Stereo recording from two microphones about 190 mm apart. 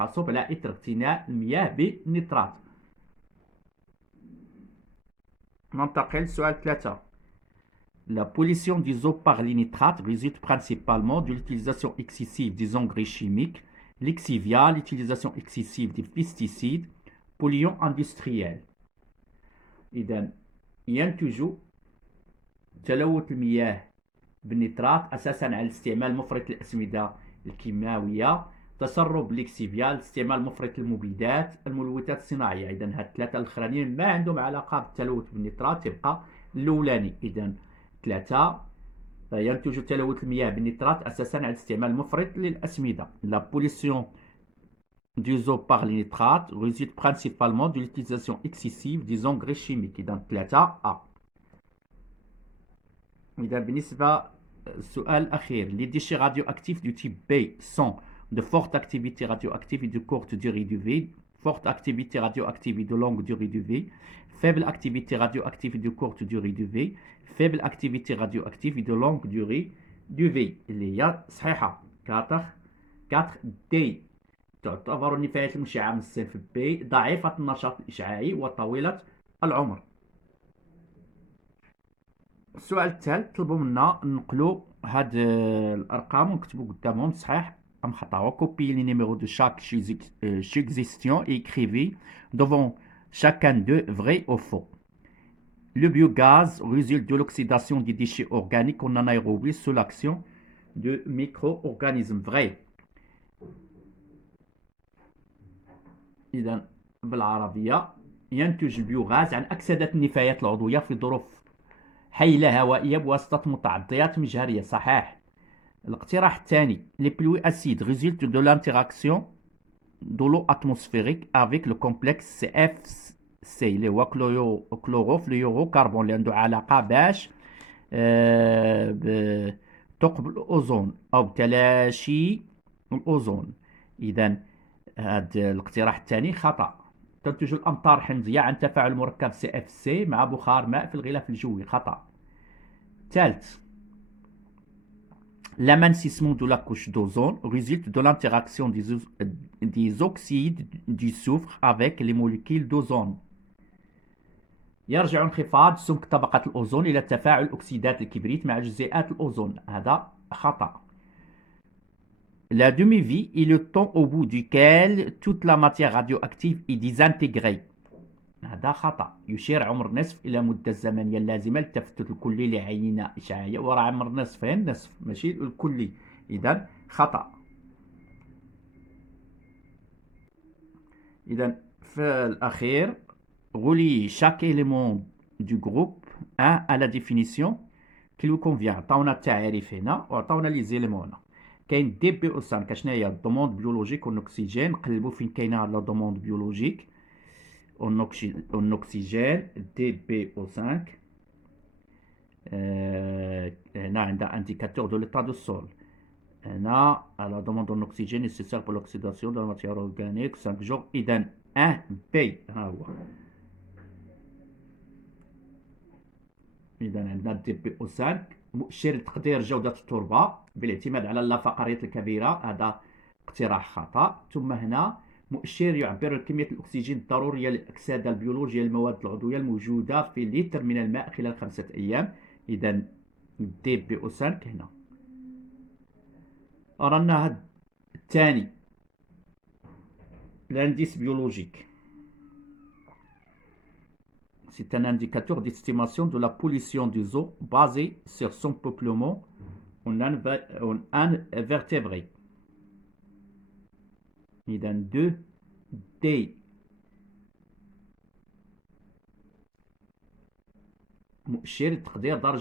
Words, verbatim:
تعصب على إثر اغتناء المياه بالنترات. ننتقل لسؤال ثلاثة. La pollution des eaux par les nitrates résulte principalement de l'utilisation excessive des engrais chimiques, l'exivia, l'utilisation excessive des pesticides, polluants industriels. إذا ينتج تلوث المياه بالنترات أساسا على استعمال مفرط الأسمدة الكيماوية، تسرب الاكسيفيا، استعمال مفرط المبيدات، الملوثات الصناعية. إذا هاد الثلاثة الأخرانيين ما عندهم علاقة بالتلوث بالنترات، تبقى الأولاني. إذا ثلاثة ينتج تلوث المياه بالنترات أساسا على استعمال مفرط للأسمدة. La pollution des eaux par les nitrates résulte principalement de l'utilisation excessive des engrais chimiques. إذا ثلاثة أ. إذا بالنسبة للسؤال الأخير. Les déchets radioactifs du type B sont de forte activité radioactive et de courte durée de vie, forte activité radioactive et de longue durée de vie, faible activité radioactive et de courte durée de vie, faible activité radioactive et de longue durée de vie. اللي هي صحيحة. أربعة دي تعتبر النفايات المشعة من الصنف B ضعيفة النشاط الإشعاعي وطويلة العمر. السؤال الثالث طلبوا منا ننقلوا هاد الأرقام ونكتبوا قدامهم صحيح أم خطأ. Copiez les numéros de chaque suggestion et écrivez devant chacun d'eux vrai ou faux. Le biogaz résulte de l'oxydation des déchets organiques en anaérobie sous l'action de micro-organismes. Vrai. إذا بالعربية ينتج البيوغاز عن أكسدة النفايات العضوية في ظروف حيلة هوائية بواسطة متعديات مجهرية. صحيح. الاقتراح الثاني. Les pluies acides résultent de l'interaction de l'eau atmosphérique avec le complexe سي إف سي اللي هو كلوروفلوروكربون اللي عنده علاقة باش آه بثقب الأوزون أو بتلاشي الأوزون. إذا هذا الاقتراح الثاني خطأ. تنتج الأمطار حمضية عن تفاعل مركب سي إف سي مع بخار ماء في الغلاف الجوي. خطأ. ثالث. L'amincissement de la couche d'ozone résulte de l'interaction des, des oxydes du soufre avec les molécules d'ozone. يرجع انخفاض سمك طبقة الأوزون إلى تفاعل أكسيدات الكبريت مع جزيئات الأوزون. هذا خطأ. La demi-vie est le temps au bout duquel toute la matière radioactive est désintégrée. هذا خطأ. يشير عمر النصف إلى مدة الزمنية اللازمة للتفتت الكلي لعينة إشعاعية، وراه عمر نصفين نصف ماشي الكلي. إذا خطأ. إذا في الأخير relie chaque élément du groupe un à la définition qui lui convient. عطاونا التعاريف هنا وعطاونا لي زيليمون هنا. كاين دي بي او سان كشنا هي الضموند بيولوجيك والأكسجين. نقلبوا فين كاينه لا ضموند بيولوجيك en oxygène D B O cinq. On a un indicateur de l'état du sol. On a à la demande en oxygène nécessaire pour l'oxydation de la matière organique cinq jours. إذا un B ها هو. إذا عندنا D B O cinq مؤشر لتقدير جودة التربة بالاعتماد على اللافقاريات الكبيرة. هذا اقتراح خطأ. ثم هنا مؤشر يعبر عن كمية الأكسجين الضرورية للأكسدة البيولوجية المواد العضوية الموجودة في لتر من الماء خلال خمسة أيام. إذا دي بي أو خمسة هنا. رانا هاد الثاني l'indice biologique. C'est un indicateur d'estimation de la pollution des eaux basé sur son peuplement en invertébrés. إذا deux D مؤشر تقدير درجة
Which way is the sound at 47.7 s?
30° right (ahead or behind).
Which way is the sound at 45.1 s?
35° right (ahead or behind).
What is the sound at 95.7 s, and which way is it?
Speech, 45° right (ahead or behind).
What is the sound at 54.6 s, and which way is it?
Speech, 35° right (ahead or behind).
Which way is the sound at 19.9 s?
30° right (ahead or behind).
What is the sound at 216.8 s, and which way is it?
Speech, 35° right (ahead or behind).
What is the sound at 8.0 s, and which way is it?
Speech, 35° right (ahead or behind).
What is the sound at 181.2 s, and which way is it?
Speech, 15° right (ahead or behind).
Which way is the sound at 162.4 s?
40° right (ahead or behind).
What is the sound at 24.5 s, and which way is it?
Speech, 40° right (ahead or behind).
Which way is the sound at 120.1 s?
45° right (ahead or behind).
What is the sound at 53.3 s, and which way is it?
Speech, 15° right (ahead or behind).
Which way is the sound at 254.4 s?
30° right (ahead or behind).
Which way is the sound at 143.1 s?
35° right (ahead or behind).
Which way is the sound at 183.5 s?
40° right (ahead or behind).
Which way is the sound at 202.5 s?
35° right (ahead or behind).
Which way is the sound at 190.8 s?
30° right (ahead or behind).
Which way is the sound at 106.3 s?
30° right (ahead or behind).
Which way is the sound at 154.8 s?
30° right (ahead or behind).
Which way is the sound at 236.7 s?
35° right (ahead or behind).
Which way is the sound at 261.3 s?
35° right (ahead or behind).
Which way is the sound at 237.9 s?
35° right (ahead or behind).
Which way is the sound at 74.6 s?
30° right (ahead or behind).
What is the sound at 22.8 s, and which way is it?
Speech, 40° right (ahead or behind).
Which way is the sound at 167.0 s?
35° right (ahead or behind).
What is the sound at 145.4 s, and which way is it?
Speech, 40° right (ahead or behind).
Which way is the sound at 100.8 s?
35° right (ahead or behind).